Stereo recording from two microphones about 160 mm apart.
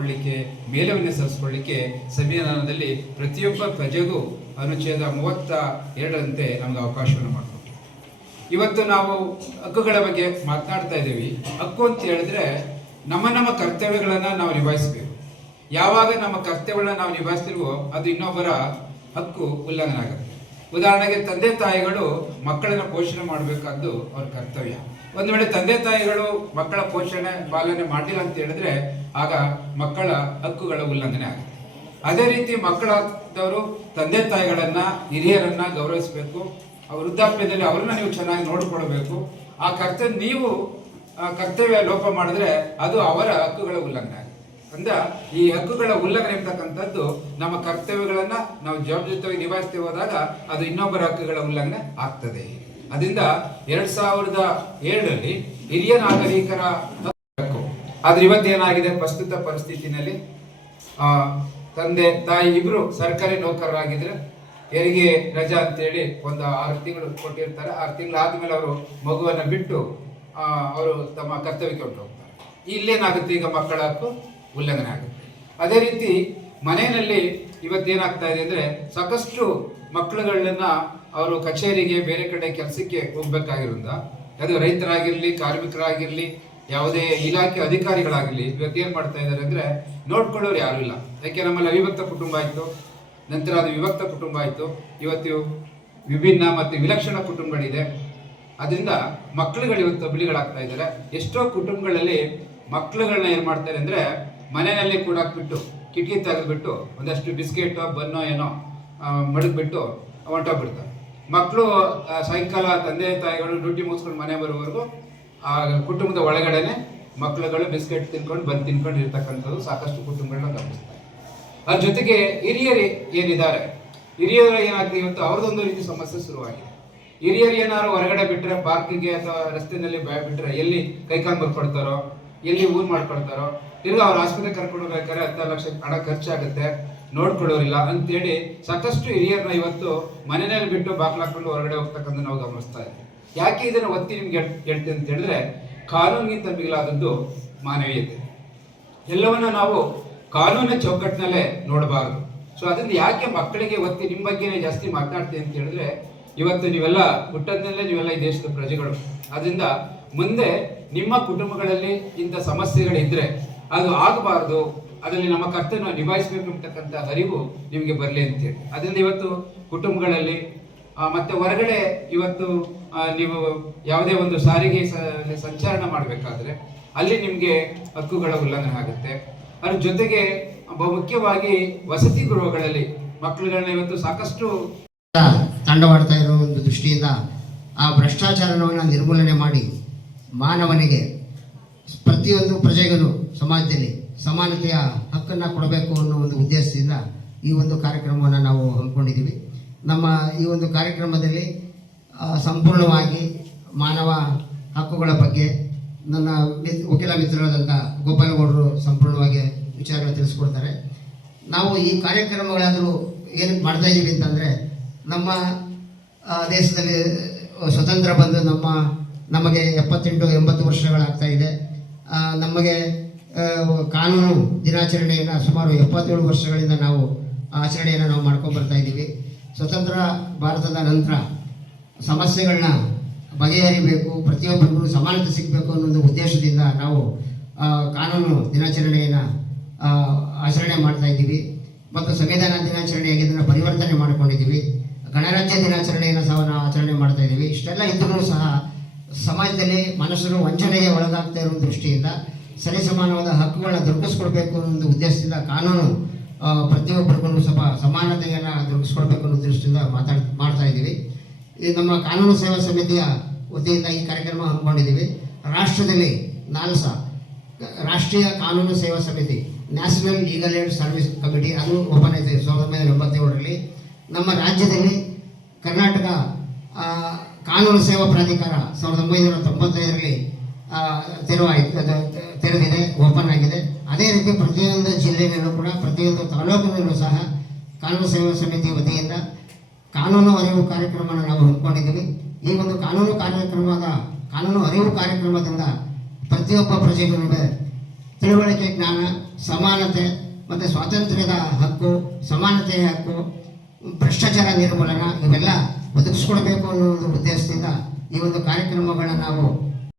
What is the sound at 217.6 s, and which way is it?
A man's voice, 10° left (ahead or behind).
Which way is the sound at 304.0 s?
20° left (ahead or behind).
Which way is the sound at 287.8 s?
25° left (ahead or behind).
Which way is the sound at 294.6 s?
25° left (ahead or behind).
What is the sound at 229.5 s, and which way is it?
A man's voice, 15° left (ahead or behind).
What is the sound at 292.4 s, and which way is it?
A man's voice, 20° left (ahead or behind).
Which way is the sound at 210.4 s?
25° left (ahead or behind).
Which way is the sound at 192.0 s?
15° left (ahead or behind).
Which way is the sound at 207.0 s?
20° left (ahead or behind).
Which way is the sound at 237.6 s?
20° left (ahead or behind).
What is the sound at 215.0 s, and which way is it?
A man's voice, 15° left (ahead or behind).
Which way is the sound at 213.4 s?
20° left (ahead or behind).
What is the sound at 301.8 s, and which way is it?
A man's voice, 25° left (ahead or behind).